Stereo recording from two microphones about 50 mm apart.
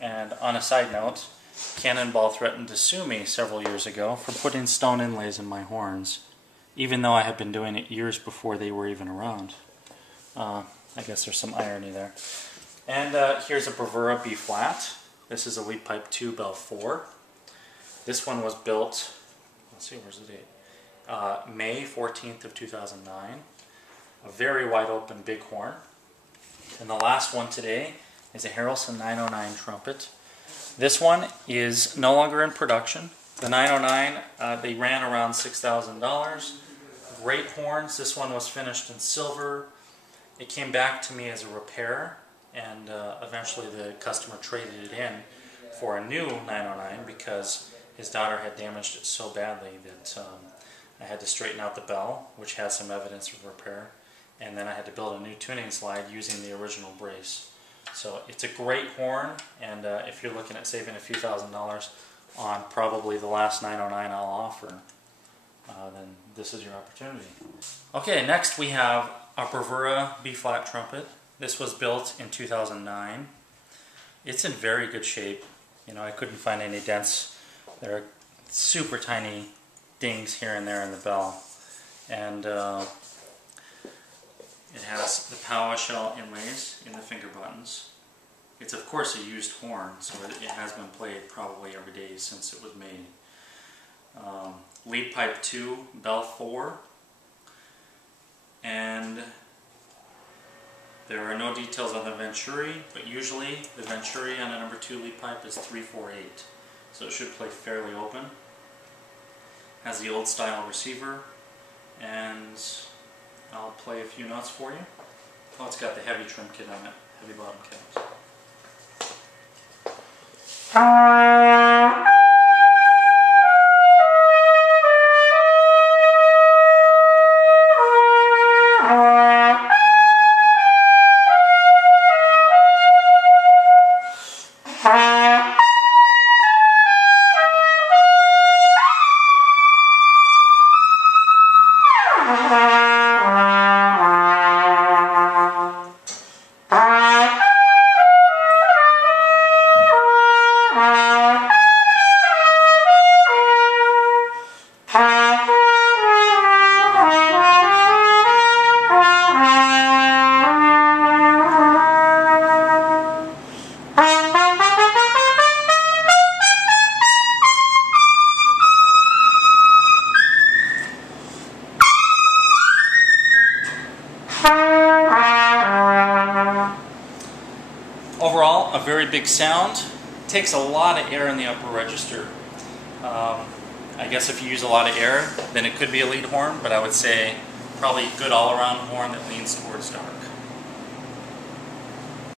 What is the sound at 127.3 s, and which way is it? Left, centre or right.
Trumpet, left.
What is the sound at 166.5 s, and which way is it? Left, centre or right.
Trumpet, left.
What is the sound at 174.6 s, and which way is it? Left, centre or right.
Brass instrument, left.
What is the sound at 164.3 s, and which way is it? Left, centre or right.
Trumpet, left.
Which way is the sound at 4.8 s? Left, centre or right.
Centre.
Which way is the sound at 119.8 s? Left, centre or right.
Centre.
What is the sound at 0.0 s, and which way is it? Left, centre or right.
Speech, centre.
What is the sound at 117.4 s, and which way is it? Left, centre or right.
Speech, centre.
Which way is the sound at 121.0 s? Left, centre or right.
Left.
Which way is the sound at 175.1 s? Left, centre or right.
Left.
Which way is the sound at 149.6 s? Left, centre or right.
Left.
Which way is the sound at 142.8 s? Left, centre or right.
Left.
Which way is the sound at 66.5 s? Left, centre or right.
Centre.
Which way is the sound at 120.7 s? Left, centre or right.
Centre.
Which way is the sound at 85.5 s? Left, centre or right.
Centre.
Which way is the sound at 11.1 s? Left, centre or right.
Right.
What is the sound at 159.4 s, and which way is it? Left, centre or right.
Trumpet, left.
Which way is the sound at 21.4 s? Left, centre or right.
Centre.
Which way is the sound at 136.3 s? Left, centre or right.
Left.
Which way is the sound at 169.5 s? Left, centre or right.
Left.